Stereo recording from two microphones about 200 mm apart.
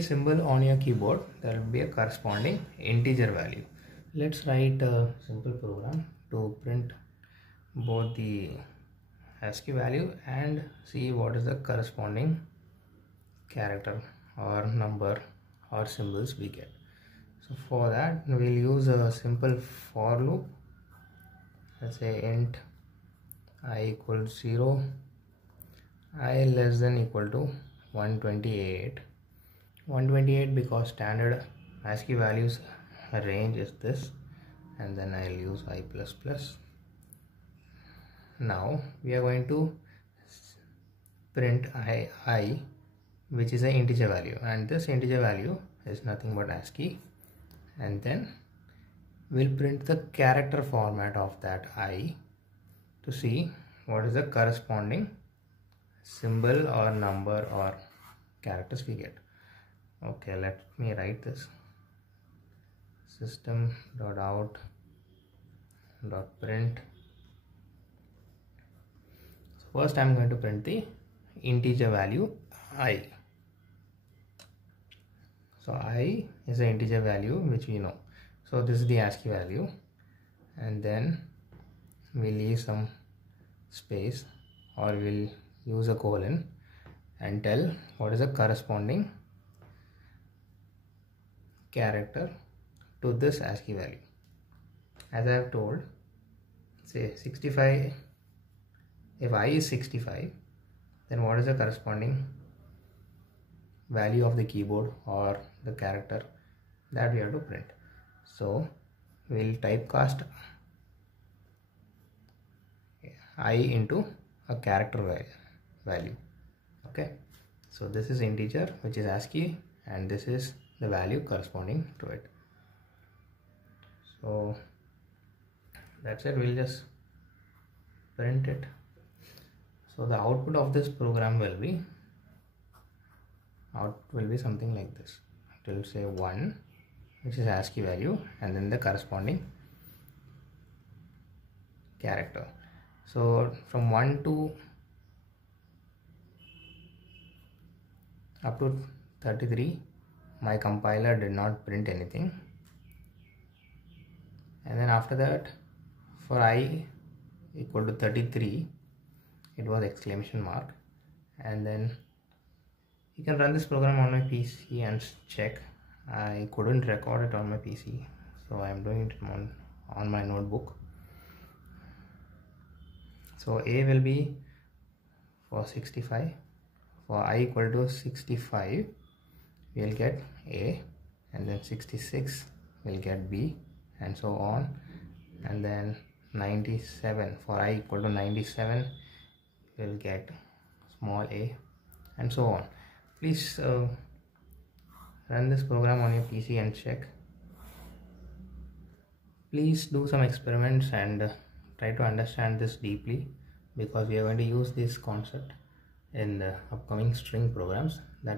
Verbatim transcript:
symbol on your keyboard, there will be a corresponding integer value. Let's write a simple program to print both the ASCII value and see what is the corresponding character or number or symbols we get. So for that we will use a simple for loop. Let's say int I equals zero, I less than equal to one twenty-eight. one twenty-eight because standard ASCII values range is this, and then I'll use I plus plus. Now we are going to print I, I which is an integer value, and this integer value is nothing but ASCII, and then we'll print the character format of that I to see what is the corresponding symbol or number or characters we get. Okay, let me write this. System dot out dot print. So first I'm going to print the integer value I. So I is an integer value which we know. So this is the ASCII value, and then we'll leave some space, or we'll use a colon and tell what is the corresponding character to this ASCII value. As I have told, say sixty-five, if I is sixty-five, then what is the corresponding value of the keyboard or the character that we have to print? So we'll typecast I into a character value. Okay, so this is integer which is ASCII, and this is the value corresponding to it. So that's it, we'll just print it. So the output of this program will be out will be something like this. It will say one, which is ASCII value, and then the corresponding character. So from one to up to thirty-three, my compiler did not print anything, and then after that for I equal to thirty-three it was exclamation mark. And then you can run this program on my P C and check. I couldn't record it on my P C, so I am doing it on, on my notebook. So A will be for sixty-five, for I equal to sixty-five we will get A, and then sixty-six will get B, and so on. And then ninety-seven, for I equal to ninety-seven will get small a, and so on. Please uh, run this program on your P C and check. Please do some experiments and uh, try to understand this deeply, because we are going to use this concept in the upcoming string programs that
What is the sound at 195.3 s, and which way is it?
Speech, 50° left (ahead or behind).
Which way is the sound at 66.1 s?
60° left (ahead or behind).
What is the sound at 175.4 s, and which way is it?
Speech, 50° left (ahead or behind).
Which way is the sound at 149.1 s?
50° left (ahead or behind).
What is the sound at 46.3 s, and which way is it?
Speech, 50° left (ahead or behind).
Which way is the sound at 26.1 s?
55° left (ahead or behind).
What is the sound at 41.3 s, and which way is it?
Speech, 55° left (ahead or behind).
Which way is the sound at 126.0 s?
55° left (ahead or behind).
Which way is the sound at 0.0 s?
50° left (ahead or behind).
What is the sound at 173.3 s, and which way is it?
Speech, 50° left (ahead or behind).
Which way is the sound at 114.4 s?
55° left (ahead or behind).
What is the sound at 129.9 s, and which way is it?
Speech, 45° left (ahead or behind).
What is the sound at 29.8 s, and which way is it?
Speech, 45° left (ahead or behind).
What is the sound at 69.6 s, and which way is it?
Speech, 45° left (ahead or behind).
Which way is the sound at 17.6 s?
55° left (ahead or behind).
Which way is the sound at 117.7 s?
50° left (ahead or behind).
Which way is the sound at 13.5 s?
55° left (ahead or behind).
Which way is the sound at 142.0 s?
50° left (ahead or behind).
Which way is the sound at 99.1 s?
50° left (ahead or behind).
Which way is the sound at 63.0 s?
55° left (ahead or behind).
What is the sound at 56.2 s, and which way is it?
Speech, 55° left (ahead or behind).